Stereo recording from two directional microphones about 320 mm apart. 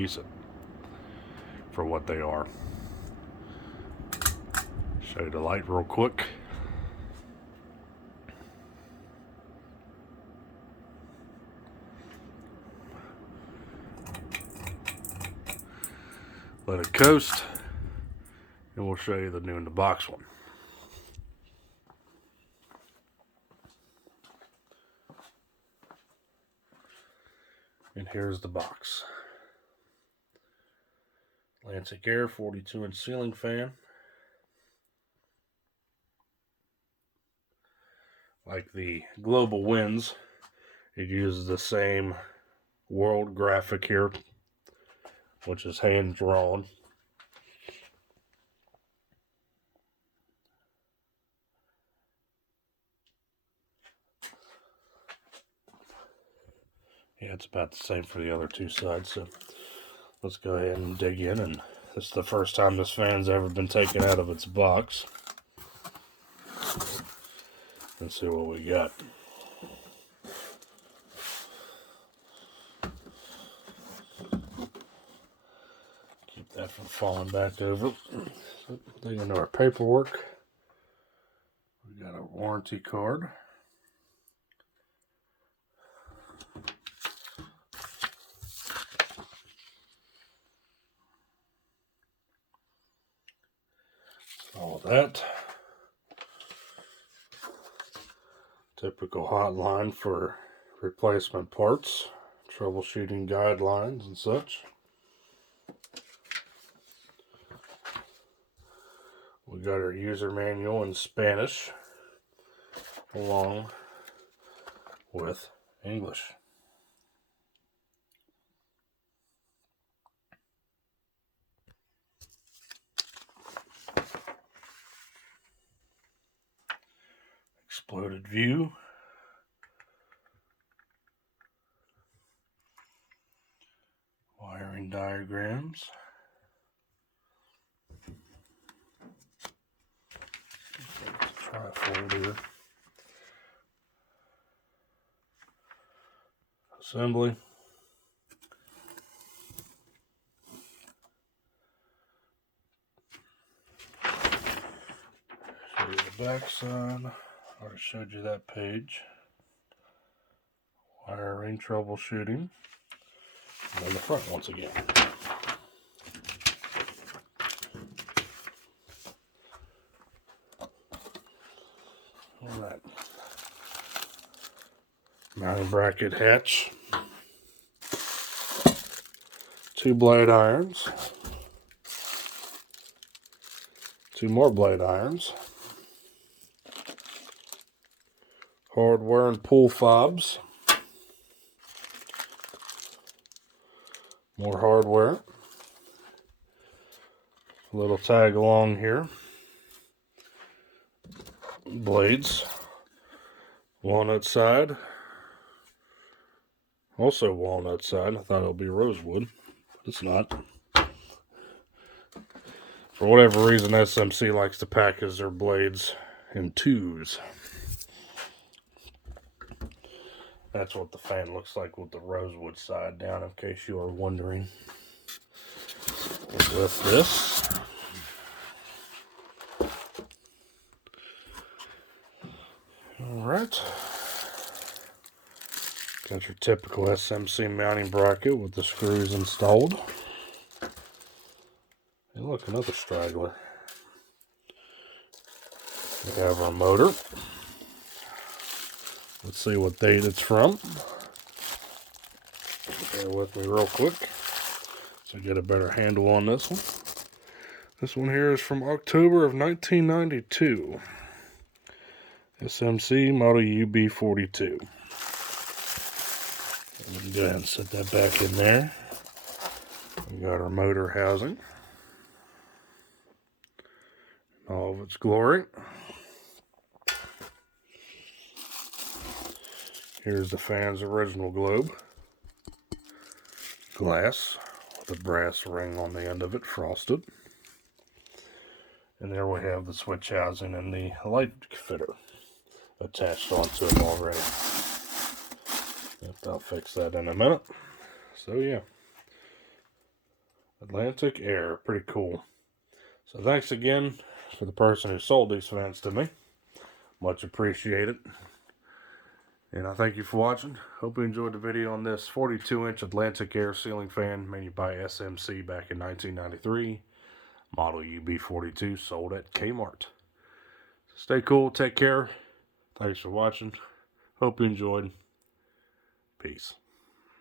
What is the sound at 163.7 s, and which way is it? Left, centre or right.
Rub, centre.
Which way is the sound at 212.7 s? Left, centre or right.
Centre.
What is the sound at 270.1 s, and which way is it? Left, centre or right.
Speech, centre.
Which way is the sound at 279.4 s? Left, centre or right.
Centre.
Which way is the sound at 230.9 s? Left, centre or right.
Right.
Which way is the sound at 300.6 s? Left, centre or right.
Centre.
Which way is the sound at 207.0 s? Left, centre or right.
Centre.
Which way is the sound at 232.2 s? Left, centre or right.
Centre.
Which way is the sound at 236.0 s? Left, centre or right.
Centre.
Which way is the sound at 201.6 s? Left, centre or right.
Centre.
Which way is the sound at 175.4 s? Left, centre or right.
Centre.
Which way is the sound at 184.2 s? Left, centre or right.
Centre.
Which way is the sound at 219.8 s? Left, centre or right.
Centre.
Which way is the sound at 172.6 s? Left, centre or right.
Centre.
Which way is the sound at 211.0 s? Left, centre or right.
Right.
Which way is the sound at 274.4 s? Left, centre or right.
Centre.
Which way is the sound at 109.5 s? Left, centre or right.
Centre.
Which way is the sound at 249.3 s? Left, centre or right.
Centre.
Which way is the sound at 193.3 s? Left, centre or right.
Centre.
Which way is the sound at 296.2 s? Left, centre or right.
Centre.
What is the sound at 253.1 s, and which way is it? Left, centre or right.
Speech, centre.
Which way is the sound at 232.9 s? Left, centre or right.
Centre.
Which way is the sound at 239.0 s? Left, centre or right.
Right.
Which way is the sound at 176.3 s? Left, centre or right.
Right.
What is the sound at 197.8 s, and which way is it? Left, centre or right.
Speech, centre.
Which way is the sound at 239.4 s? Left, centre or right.
Centre.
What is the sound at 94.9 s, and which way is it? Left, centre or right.
Speech, centre.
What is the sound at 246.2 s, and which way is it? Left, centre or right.
Speech, centre.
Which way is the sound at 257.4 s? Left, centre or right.
Centre.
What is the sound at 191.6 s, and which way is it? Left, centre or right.
Crumpling, right.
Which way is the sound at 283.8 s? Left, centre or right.
Centre.